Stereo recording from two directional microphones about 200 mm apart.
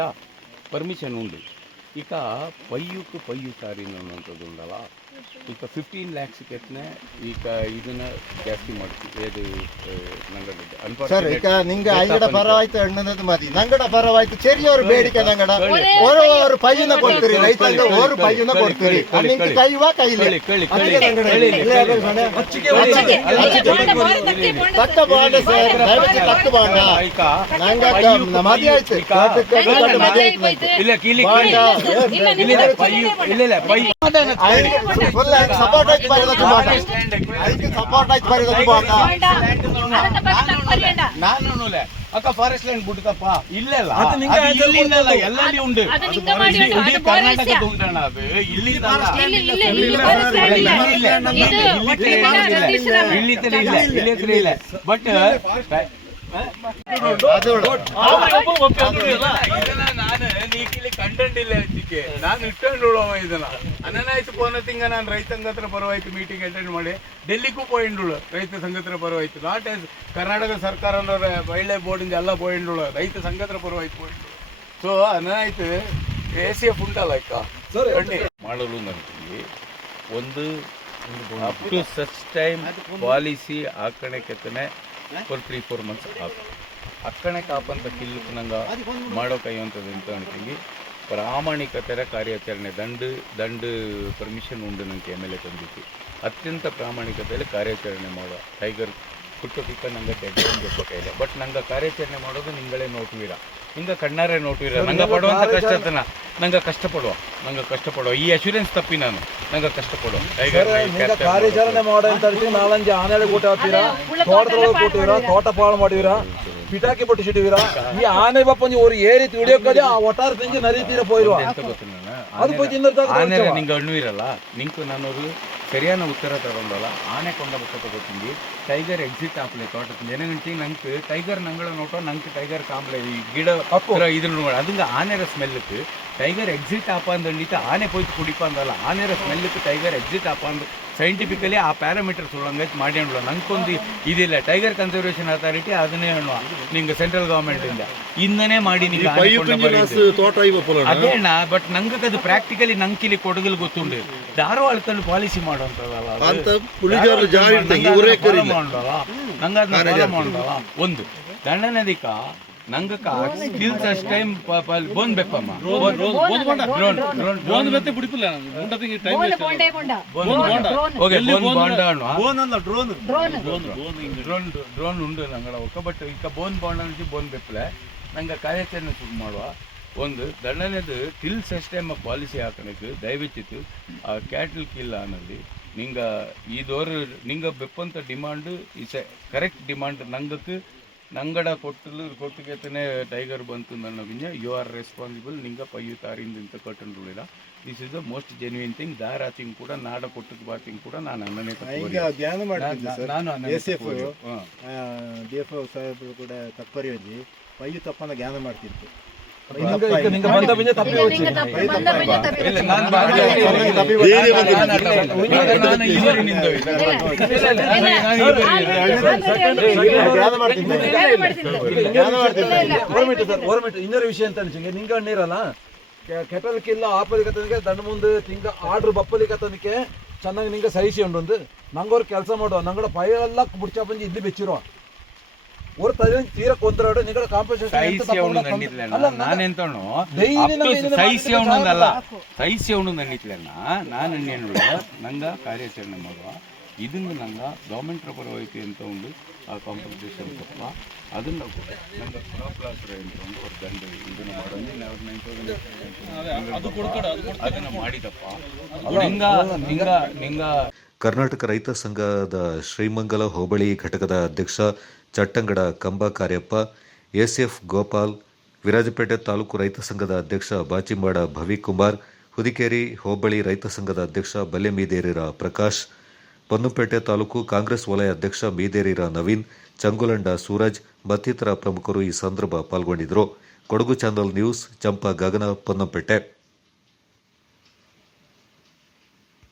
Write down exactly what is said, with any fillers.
Permission ಉಂಡು ಈಗ ಪಯ್ಯುಕ್ಕೆ ಪಯ್ಯು ಸಾರಿನ ಅನ್ನುವಂಥದ್ದು ಉಂಡಲ್ಲ ಈಗ ಫಿಫ್ಟೀನ್ ಲ್ಯಾಕ್ಸ್ ಕೆತ್ತನೆ ಈಗ ಇದನ್ನ ಜಾಸ್ತಿ ಮಾಡ್ತೀವಿ ಏದು ಸರ್ ಈಗ ನಿಂಗೆ ಅಂಗಡ ಪರವಾಯ್ತು ಅಣ್ಣನದು ಮದಿ ನಂಗಡ ಪರವಾಯ್ತು ಚೆರಿಯವರು ಬೇಡಿಕೆ ನಂಗಡ ಅವರು ಪಯ್ಯನ ಕೊಡ್ತೀರಿ ರೈತರಿಗೆ ಅವರು ಪಯ್ಯನ ಕೊಡ್ತೀರಿ ನಿಂಗೆ ಕೈವಾ ಕೈಲಿ ಕಟ್ಟ ಬಾಂಡ ಸರ್ ದಯವಿಟ್ಟು ಕಟ್ಟ ಬಾಂಡ ನಂಗೆ ಮದಿ ಆಯ್ತು ಮದಿ ಆಯ್ತು ಇಲ್ಲ ಕೀಲಿ ಇಲ್ಲ ಪಯ್ಯು ಇಲ್ಲ ಇಲ್ಲ ಪಯ್ಯು ಫುಲ್ ಸಪೋರ್ಟ್ ಆಯ್ತು ಬರೋದಕ್ಕೆ ಬಾಂಡ ಐದು ಸಪೋರ್ಟ್ ಆಯ್ತು ಬರೋದಕ್ಕೆ ಬಾಂಡ ನಾನು ಅಕ್ಕ ಫಾರೆಸ್ಟ್ ಲ್ಯಾಂಡ್ ಬಿಡ್ತಪ್ಪ ಇಲ್ಲೆಲ್ಲ ಇಲ್ಲಿಂದಲ್ಲ ಎಲ್ಲಲ್ಲಿ ಉಂಟು ಕರ್ನಾಟಕದ ಉಂಟಣ್ಣ ಅದು ಇಲ್ಲಿಂದ ಇಲ್ಲಿ ಇಲ್ಲ ಬಟ್ ನಾನು ನೀಕಿಲ್ಲಿ ಕಂಟೆಂಟ್ ಇಲ್ಲ ಅದಕ್ಕೆ ನಾನು ಇಟ್ಕೊಂಡು ಇದನ್ನ ಅನ್ನನಾಯ್ತು ಪೋನ ತಿಂಗ ನಾನು ರೈತ ಸಂಘತ್ರ ಪರವಾಯ್ತು ಮೀಟಿಂಗ್ ಅಟೆಂಡ್ ಮಾಡಿ ಡೆಲ್ಲಿಗೂ ಪೋಯಿಂಡುಳು ರೈತ ಸಂಘತ್ರ ಪರವಾಯ್ತು ನಾಟ್ ಎಸ್ ಕರ್ನಾಟಕ ಸರ್ಕಾರ ಒಳ್ಳೆ ಬೋರ್ಡಿಂದ ಎಲ್ಲ ಪೋಯಿಂಡುಳು ರೈತ ಸಂಘತ್ರ ಪರವಾಯ್ತು ಪೋಯಿಂಡು ಸೊ ಅನ್ನನಾಯ್ತು ಎ ಸಿ ಎಫ್ ಉಂಟಲ್ಲ ಅಕ್ಕ ಮಾಡಲು ನನಗೆ ಒಂದು up to such time policy ಹಾಕಣೆ ಕೆತ್ತನೆ ಫಾರ್ ತ್ರೀ ಫೋರ್ ಮಂತ್ಸ್ ಹಾಕು ಅಕ್ಕಣೆ ಕಾಪಂತ ಕಿಲ್ಲಕ್ಕೆ ನಂಗೆ ಮಾಡೋ ಕೈಯುವಂಥದ್ದು ಅಂತ ಅನ್ಕೊಂಡಿ ಪ್ರಾಮಾಣಿಕತೆಯ ಕಾರ್ಯಾಚರಣೆ ದಂಡು ದಂಡು ಪರ್ಮಿಷನ್ ಉಂಡು ನನಗೆ ಎಮ್ ಎಲ್ ಎ ತಂದಿತ್ತು ಅತ್ಯಂತ ಪ್ರಾಮಾಣಿಕತೆಯಲ್ಲಿ ಕಾರ್ಯಾಚರಣೆ ಮಾಡೋ ಟೈಗರ್ ಕುಟ್ಟೋಕಿಕ್ಕ ನಂಗೆ ಟೆಗ್ರಾಮ್ ಗೊತ್ತಾಗಿಲ್ಲ ಬಟ್ ನಂಗೆ ಕಾರ್ಯಾಚರಣೆ ಮಾಡೋದು ನಿಂಗಳೇ ನೋಟ್ವೀರ ಹಿಂಗೆ ಕಣ್ಣಾರೆ ನೋಟ್ವೀರ ನಂಗೆ ಪಡುವಂಥ ಕಷ್ಟತನ ನಂಗೆ ಕಷ್ಟಪಡುವ ನಂಗೆ ಕಷ್ಟಪಡುವ ಈ ಅಶ್ಯೂರೆನ್ಸ್ ತಪ್ಪಿ ನಾನು ನಂಗೆ ಕಷ್ಟಪಡುವ ಟೈಗರ್ ಕಾರ್ಯಾಚರಣೆ ಮಾಡೋ ಅಂತ ನಾಲಂಜು ಆನೆಲೆ ಕೂಟ ಹಾಕ್ತೀರಾ ತೋಟದೊಳಗೆ ಕೂಟಿವೀರ ತೋಟ ಪಾಳು ಮಾಡಿವೀರ ಪಿಟಾಕಿ ಪಟ್ಟು ಸಿಟ್ಟಿವೀರ ಈ ಆನೆ ಬಪ್ಪಂಜಿ ஒரு ஏறி துடியோக்கದೆ ಆ ಒಟಾರ ತೆಂಜಿ ನರಿತೀರ போயிடுவா ಅಂತ ಗೊತ್ತಿಲ್ಲ ಅದು போய் இன்னொரு ಆನೆ ನಿಂಗೆ ಅಣ್ಣುವಿರಲ್ಲ ನಿಂಕು ನಾನೊರು ಸರಿಯಾದ ಉತ್ತರ ತಗೊಂಡಲ್ಲ ಆನೆ ಕೊಂಡ ಬಕ್ಕ ಗೊತ್ತಿಂದಿ ಟೈಗರ್ ಎಕ್ಸಿಟ್ ಆಪ್ಲೆ ತೋಟದಿಂದ ಏನಂತಿ ನಂಗೆ ಟೈಗರ್ ನಂಗಳ ನೋಟೋ ನಂಗೆ ಟೈಗರ್ ಕಾಂಬ್ಲೆ ಈ ಗಿಡ ಇದನ್ನ ನೋಡಿ ಅದಂಗೆ ಆನೆರ ಸ್ಮೆಲ್ಕ್ಕೆ ಟೈಗರ್ ಎಕ್ಸಿಟ್ ಆಪ ಅಂದಿಟ್ಟು ಆನೆ போய்ட்டு ಕುಡಿಪ ಅಂದಲ್ಲ ಆನೆರ ಸ್ಮೆಲ್ಕ್ಕೆ ಟೈಗರ್ ಎಕ್ಸಿಟ್ ಆಪ ಅಂದ ಸೈಂಟಿಫಿಕಲಿ ಆ ಪ್ಯಾರಾಮೀಟರ್ ಸುಳ್ಳಂಗೈತೆ ಮಾಡ್ಯಾಣ್ಲ ನಂಗೊಂದು ಇದಿಲ್ಲ ಟೈಗರ್ ಕನ್ಸರ್ವೇಷನ್ ಅಥಾರಿಟಿ ಅದನ್ನೇ ಹೇಳುವ ನಿಂಗೆ ಸೆಂಟ್ರಲ್ ಗೌರ್ಮೆಂಟಿಂದ ಇಂದನೇ ಮಾಡಿ ನಿಂಗೆ ಅದೇ ಅಣ್ಣ ಬಟ್ ನಂಗೆ ಅದು ಪ್ರಾಕ್ಟಿಕಲಿ ನಂಗಿಲಿ ಕೊಡಗಲ್ ಗೊತ್ತುಂಡು ಧಾರವಾಡದಲ್ಲಿ ಪಾಲಿಸಿ ಮಾಡುವಂಥದ್ದಲ್ಲ ನಂಗೆ ಅದನ್ನ ಮಾಡಲ್ಲ ಒಂದು ದಂಡನದಿಕ ನಂಗೆ ಸ್ಕಿಲ್ಸ್ ಅಷ್ಟು ಟೈಮ್ ಬೋನ್ ಬೇಕಮ್ಮ ಡ್ರೋನ್ ಉಂಡು ನಂಗಳ ಬಟ್ ಈಗ ಬೋನ್ ಬಾಂಡ್ ಅಂತ ಬೋನ್ ಬೇಕಲೆ ನಂಗೆ ಕಾರ್ಯಾಚರಣೆ ಶುರು ಮಾಡುವ ಒಂದು ದಂಡನೇದು ಟಿಲ್ ಸಿಸ್ಟಮ್ ಪಾಲಿಸಿ ಹಾಕಣಕ್ಕೆ ದಯವಿಟ್ಟು ಆ ಕ್ಯಾಟಲ್ ಕಿಲ್ಲ ಅನ್ನಲ್ಲಿ ನಿಂಗೆ ಇದೋರು ನಿಂಗೆ ಬೆಪ್ಪಂತ demand is A correct demand ನಂಗಕ್ಕೆ ನಂಗಡ ಕೊಟ್ಟಲು ಕೊಟ್ಟಿಗೆತನೇ tiger ಬಂತು ನನಗೆ ಯು ಆರ್ ರೆಸ್ಪಾನ್ಸಿಬಲ್ ನಿಂಗೆ ಪಯ್ಯು ತಾರಿಂದ ಇಂತ ಕಟ್ಟಂಡಿಲ್ಲ this is the most genuine thing ದಾರ ಥಿಂಗ್ ಕೂಡ ನಾಡ ಕೊಟ್ಟಕ್ಕೆ ಬಾತಿಂಗ್ ಕೂಡ ನಾನು ಅನ್ನನೇ ನಾನು ಡಿ ಎಫ್ ಸಾಹೇಬರು ಕೂಡ ತಪ್ಪರಿಯೋಜಿ ಪಯ್ಯು ತಪ್ಪನ್ನ ಜ್ಞಾನ ಮಾಡ್ತಿತ್ತು ಇನ್ನೊಂದು ವಿಷಯ ಅಂತ ಅನ್ಸಂಗೆ ನಿಂಗೆ ಅಣ್ಣಿರಲ್ಲ ಕೆಟ್ಟದಕ್ಕಿಲ್ಲ ಆಪಲಿಕತ್ತನಿಗೆ ದಂಡ ಮುಂದೆ ತಿಂಗ ಆರ್ಡ್ರ್ ಬಪ್ಪಲಿಕತ್ತನಿಗೆ ಚೆನ್ನಾಗಿ ನಿಂಗೆ ಸಹಿಸಿ ಉಂಡು ನಂಗವ್ರು ಕೆಲಸ ಮಾಡುವ ನಂಗಡ ಪೈಯೆಲ್ಲ ಬುಡ್ಚಾ ಬಂದು ಇಲ್ಲಿ ಬೆಚ್ಚಿರುವ ஒரு தடவை தீர கொந்தரோட நீங்க காம்பன்சேஷன் சைஸ் ಯವನು ನನ್ನಿದ್ಲಣ್ಣ ನಾನೆಂತಣ್ಣು ಸೈಸ್ ಯವನಲ್ಲ ಸೈಸ್ ಯವನು ನನ್ನಿದ್ಲಣ್ಣ ನಾನು ಅನ್ನೇನು ನಂಗ ಕಾರ್ಯಾಚರಣೆ ಮಾಡುವ ಇದನ್ನು ನಂಗ ಗವರ್ಮೆಂಟ್ ಪರವಾಯ್ತು ಅಂತ ಉಂಡು ಆ ಕಾಂಪನ್ಸೇಷನ್ ತಪ್ಪ ಅದನ್ನ ನಂಗೆ ಕ್ರಾಪ್ ಲಾಸ್ ಅಂತ ಒಂದು ಒಂದು ದಂಡ ಇದನ್ನು ಮಾಡೋದು ನೈನ್ ತೌಸಂಡ್ ಅದನ್ನು ಮಾಡಿದಪ್ಪ ನಿಂಗ ನಿಂಗ ನಿಂಗ ಕರ್ನಾಟಕ ರೈತ ಸಂಘದ ಶ್ರೀಮಂಗಲ ಹೋಬಳಿ ಘಟಕದ ಅಧ್ಯಕ್ಷ ಚಟ್ಟಂಗಡ ಕಂಬ ಕಾರ್ಯಪ್ಪ, ಎಸ್ ಎಫ್ ಗೋಪಾಲ್, ವಿರಾಜಪೇಟೆ ತಾಲೂಕು ರೈತ ಸಂಘದ ಅಧ್ಯಕ್ಷ ಬಾಚಿಂಬಾಡ ಭವಿಕುಮಾರ್, ಹುದಿಕೇರಿ ಹೋಬಳಿ ರೈತ ಸಂಘದ ಅಧ್ಯಕ್ಷ ಬಲ್ಲೆಮೀದೇರಿರ ಪ್ರಕಾಶ್, ಪೊನ್ನಂಪೇಟೆ ತಾಲೂಕು ಕಾಂಗ್ರೆಸ್ ವಲಯ ಅಧ್ಯಕ್ಷ ಮೀದೇರಿರ ನವೀನ್, ಚಂಗುಲಂಡ ಸೂರಜ್ ಮತ್ತಿತರ ಪ್ರಮುಖರು ಈ ಸಂದರ್ಭ ಪಾಲ್ಗೊಂಡಿದ್ದರು. ಕೊಡಗು ಚಾನಲ್ ನ್ಯೂಸ್, ಚಂಪಾ ಗಗನ, ಪೊನ್ನಂಪೇಟೆ.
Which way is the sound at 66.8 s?
5° right (ahead or behind).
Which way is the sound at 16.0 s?
20° left (ahead or behind).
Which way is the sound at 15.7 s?
35° left (ahead or behind).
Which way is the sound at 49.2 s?
5° left (ahead or behind).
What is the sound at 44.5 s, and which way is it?
A man's voice, 20° right (ahead or behind).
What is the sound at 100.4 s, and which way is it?
Speech, 65° left (ahead or behind).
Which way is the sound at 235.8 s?
15° right (ahead or behind).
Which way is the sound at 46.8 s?
20° right (ahead or behind).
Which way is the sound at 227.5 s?
10° right (ahead or behind).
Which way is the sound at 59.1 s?
5° left (ahead or behind).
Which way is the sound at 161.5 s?
10° left (ahead or behind).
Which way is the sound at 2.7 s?
20° right (ahead or behind).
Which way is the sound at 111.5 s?
15° right (ahead or behind).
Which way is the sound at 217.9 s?
5° left (ahead or behind).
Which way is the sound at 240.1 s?
15° right (ahead or behind).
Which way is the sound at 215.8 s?
5° left (ahead or behind).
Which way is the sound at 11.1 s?
15° left (ahead or behind).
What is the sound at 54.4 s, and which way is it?
Speech, 15° right (ahead or behind).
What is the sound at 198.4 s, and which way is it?
Speech, 10° left (ahead or behind).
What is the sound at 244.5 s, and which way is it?
Speech, 15° right (ahead or behind).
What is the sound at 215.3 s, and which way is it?
A man's voice, 50° right (ahead or behind).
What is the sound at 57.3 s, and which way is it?
Speech, centre (ahead or behind).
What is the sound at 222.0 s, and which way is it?
Speech, 5° right (ahead or behind).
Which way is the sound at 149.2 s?
55° right (ahead or behind).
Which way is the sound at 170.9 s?
10° left (ahead or behind).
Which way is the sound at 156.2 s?
60° right (ahead or behind).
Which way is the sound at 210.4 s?
15° right (ahead or behind).